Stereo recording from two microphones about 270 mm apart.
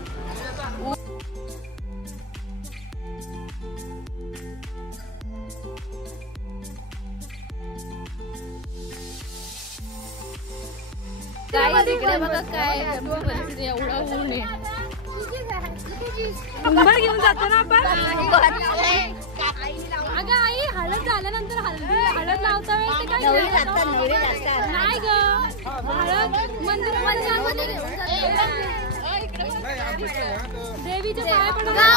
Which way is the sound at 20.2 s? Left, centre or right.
Centre.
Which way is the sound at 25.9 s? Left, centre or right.
Right.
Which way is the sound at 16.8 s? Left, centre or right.
Left.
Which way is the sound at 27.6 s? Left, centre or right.
Centre.